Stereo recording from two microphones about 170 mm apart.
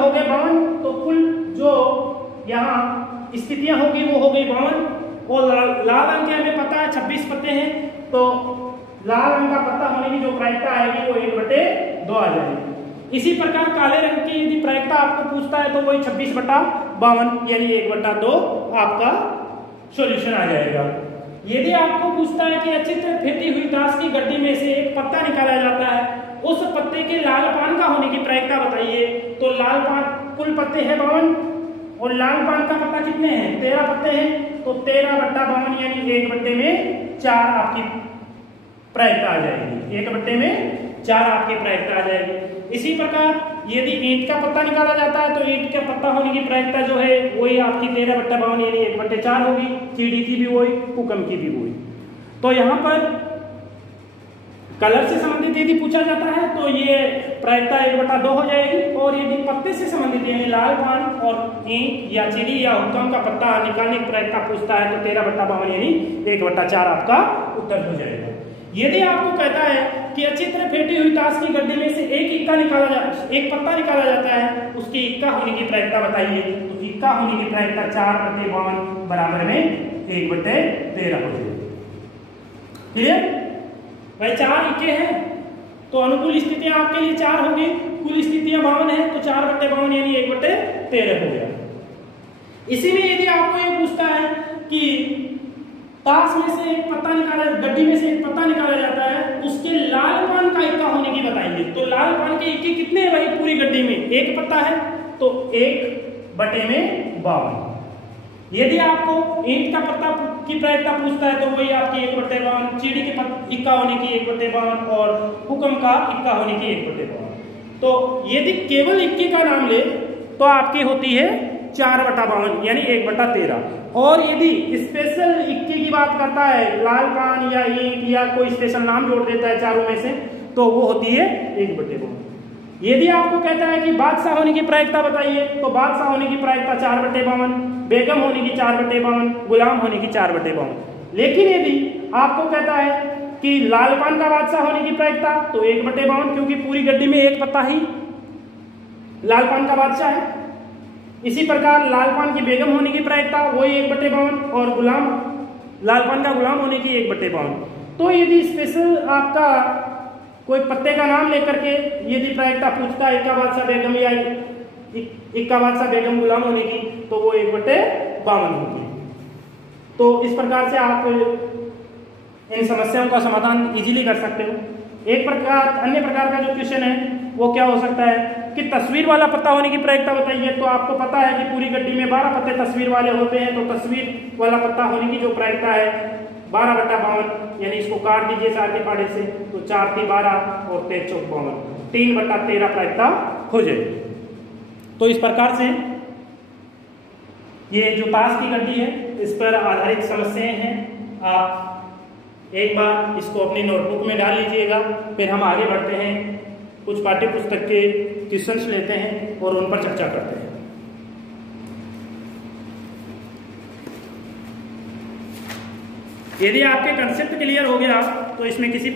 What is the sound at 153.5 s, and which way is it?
A man's voice, 10° right (ahead or behind).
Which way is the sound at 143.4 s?
10° right (ahead or behind).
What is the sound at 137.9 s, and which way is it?
A man's voice, 10° right (ahead or behind).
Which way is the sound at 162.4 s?
25° right (ahead or behind).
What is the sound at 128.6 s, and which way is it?
A man's voice, 20° right (ahead or behind).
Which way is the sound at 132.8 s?
10° right (ahead or behind).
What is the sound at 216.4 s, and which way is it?
A man's voice, 70° left (ahead or behind).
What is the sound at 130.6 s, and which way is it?
A man's voice, 20° right (ahead or behind).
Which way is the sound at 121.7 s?
20° right (ahead or behind).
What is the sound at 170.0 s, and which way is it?
A man's voice, 20° right (ahead or behind).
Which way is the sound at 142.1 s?
10° right (ahead or behind).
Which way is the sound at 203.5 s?
40° left (ahead or behind).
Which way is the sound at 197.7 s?
15° left (ahead or behind).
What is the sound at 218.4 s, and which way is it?
A man's voice, 55° left (ahead or behind).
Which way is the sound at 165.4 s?
20° right (ahead or behind).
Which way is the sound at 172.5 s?
25° right (ahead or behind).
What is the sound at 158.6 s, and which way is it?
A man's voice, 20° right (ahead or behind).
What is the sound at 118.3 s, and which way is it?
A woman's voice, 45° left (ahead or behind).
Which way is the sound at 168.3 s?
20° right (ahead or behind).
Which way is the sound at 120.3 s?
10° left (ahead or behind).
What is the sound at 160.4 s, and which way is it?
A man's voice, 10° right (ahead or behind).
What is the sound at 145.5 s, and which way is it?
A man's voice, 10° right (ahead or behind).